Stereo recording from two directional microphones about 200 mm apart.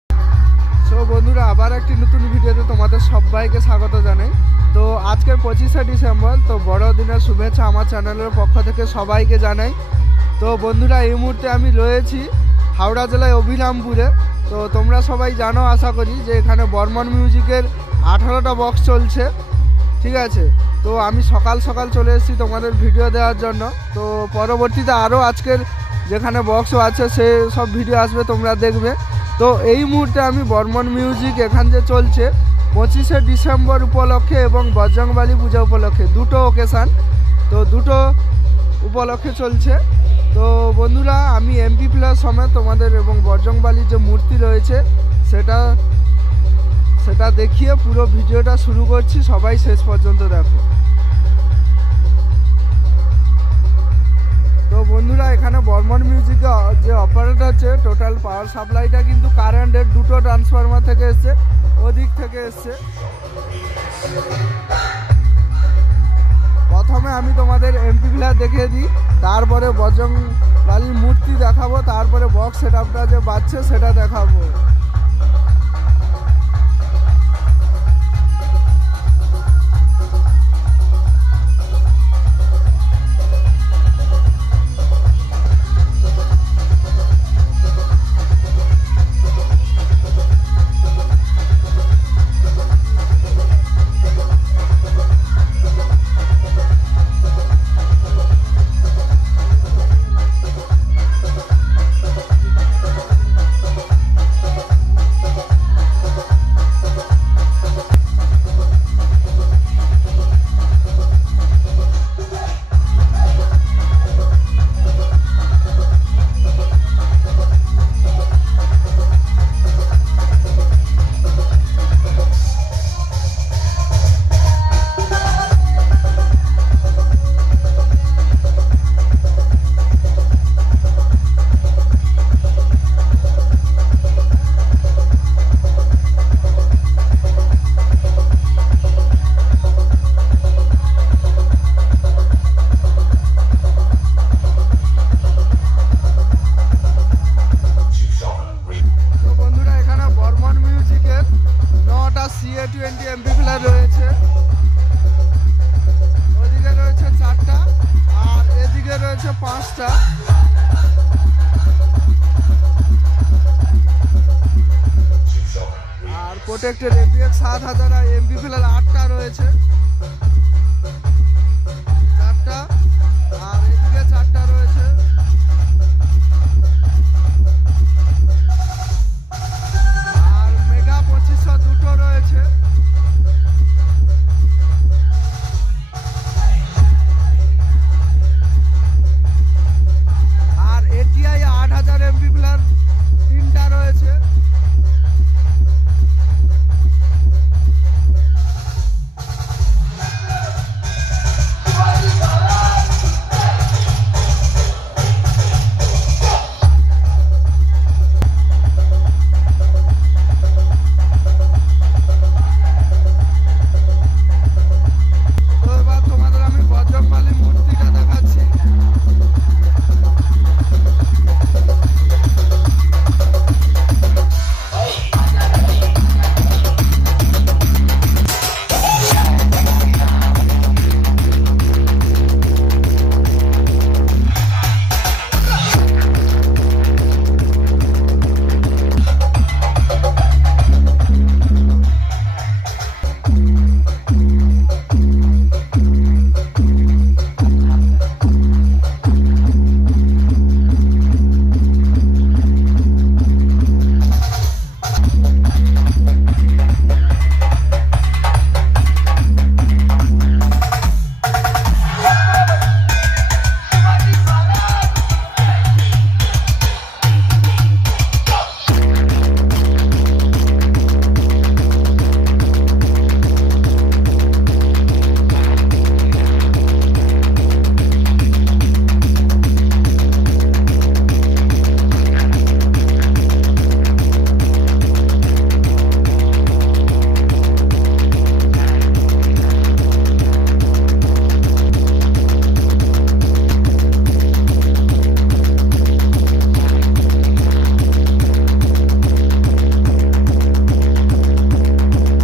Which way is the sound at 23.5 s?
10° right (ahead or behind).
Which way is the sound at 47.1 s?
Centre (ahead or behind).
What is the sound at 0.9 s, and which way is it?
Speech, centre (ahead or behind).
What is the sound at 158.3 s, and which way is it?
Music, centre (ahead or behind).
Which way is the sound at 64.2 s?
60° right (ahead or behind).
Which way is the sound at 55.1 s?
10° right (ahead or behind).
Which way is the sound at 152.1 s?
5° right (ahead or behind).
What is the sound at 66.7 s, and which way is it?
Speech, 15° right (ahead or behind).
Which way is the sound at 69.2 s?
20° right (ahead or behind).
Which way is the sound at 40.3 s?
10° right (ahead or behind).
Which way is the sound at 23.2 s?
Centre (ahead or behind).